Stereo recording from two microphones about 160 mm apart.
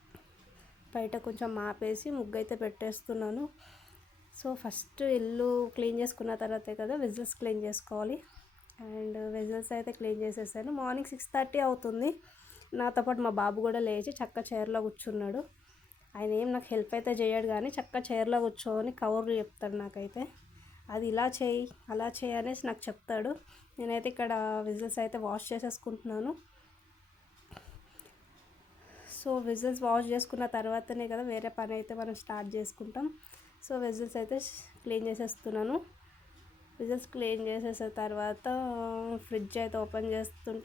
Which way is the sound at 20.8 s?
15° left (ahead or behind).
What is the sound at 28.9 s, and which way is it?
A woman's voice, 10° left (ahead or behind).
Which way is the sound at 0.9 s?
10° left (ahead or behind).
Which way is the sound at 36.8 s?
10° left (ahead or behind).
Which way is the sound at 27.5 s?
5° left (ahead or behind).